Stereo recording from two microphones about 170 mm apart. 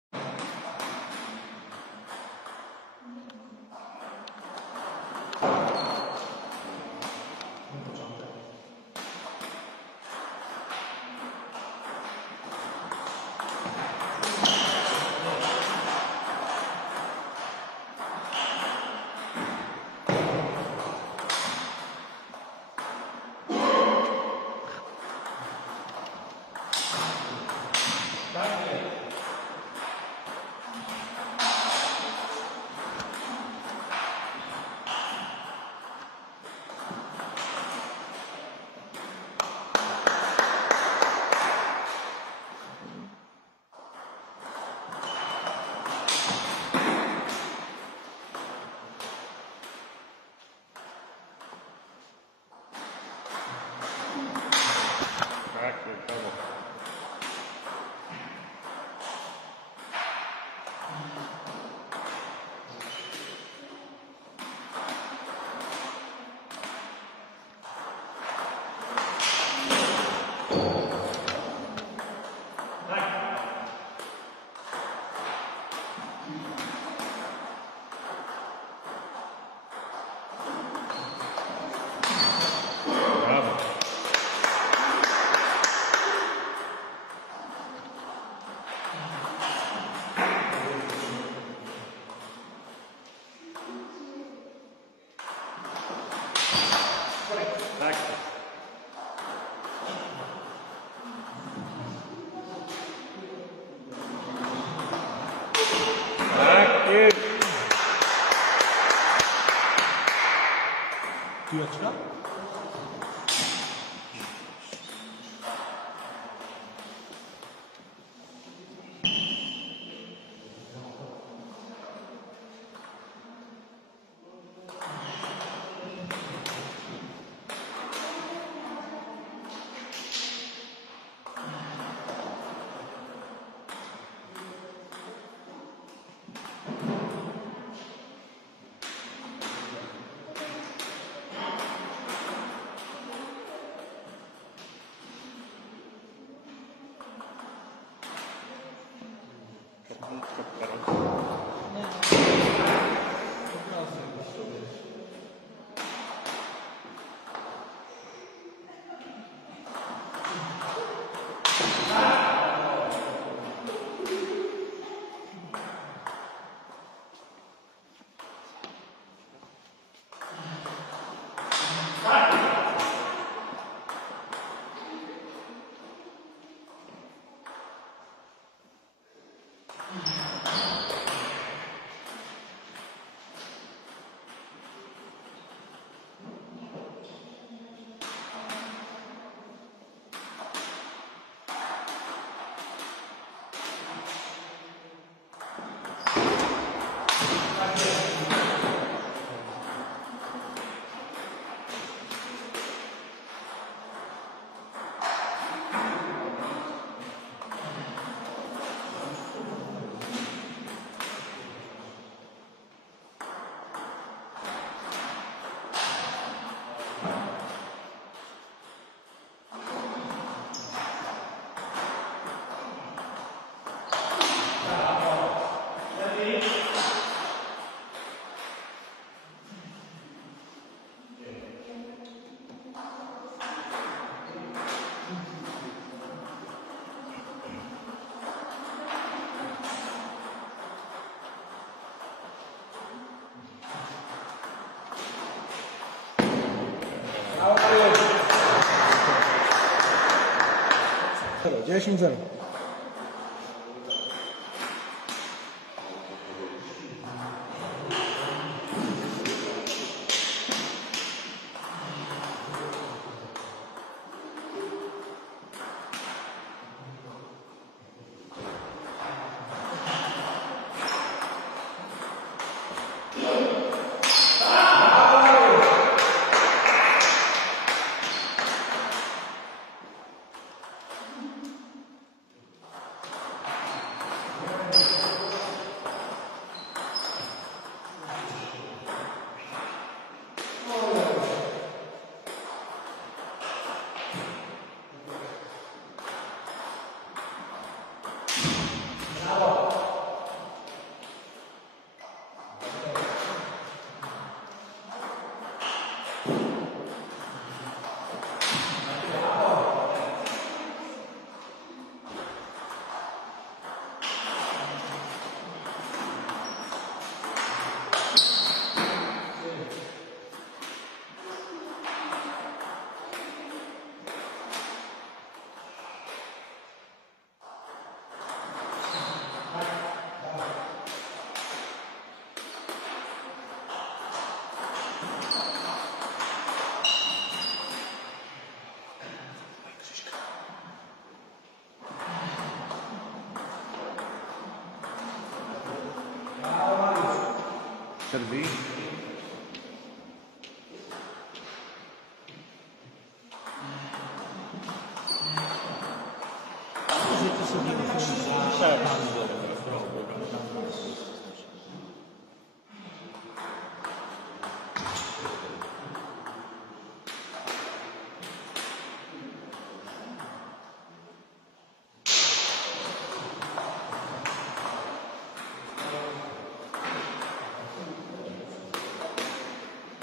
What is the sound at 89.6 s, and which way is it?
Music, centre (ahead or behind).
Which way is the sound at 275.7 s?
Centre (ahead or behind).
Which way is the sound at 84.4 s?
Centre (ahead or behind).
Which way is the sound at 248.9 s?
Centre (ahead or behind).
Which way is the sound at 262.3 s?
Centre (ahead or behind).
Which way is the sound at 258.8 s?
Centre (ahead or behind).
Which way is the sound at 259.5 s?
Centre (ahead or behind).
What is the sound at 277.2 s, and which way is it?
Ping, centre (ahead or behind).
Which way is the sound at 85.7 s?
Centre (ahead or behind).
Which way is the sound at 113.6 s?
Centre (ahead or behind).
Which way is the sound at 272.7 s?
Centre (ahead or behind).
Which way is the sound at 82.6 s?
Centre (ahead or behind).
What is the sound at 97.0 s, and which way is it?
Ping, centre (ahead or behind).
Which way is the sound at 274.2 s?
Centre (ahead or behind).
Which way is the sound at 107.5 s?
Centre (ahead or behind).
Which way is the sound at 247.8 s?
Centre (ahead or behind).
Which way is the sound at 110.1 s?
Centre (ahead or behind).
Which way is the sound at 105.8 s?
Centre (ahead or behind).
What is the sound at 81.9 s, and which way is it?
Ping, centre (ahead or behind).